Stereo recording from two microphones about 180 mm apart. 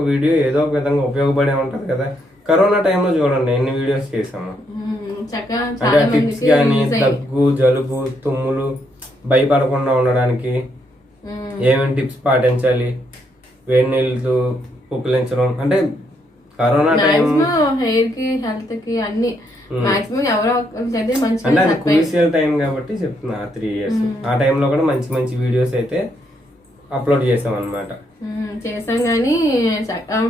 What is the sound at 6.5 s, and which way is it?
Speech, 5° right (ahead or behind).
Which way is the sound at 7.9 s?
10° right (ahead or behind).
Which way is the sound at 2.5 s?
5° right (ahead or behind).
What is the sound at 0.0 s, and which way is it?
Speech, 5° right (ahead or behind).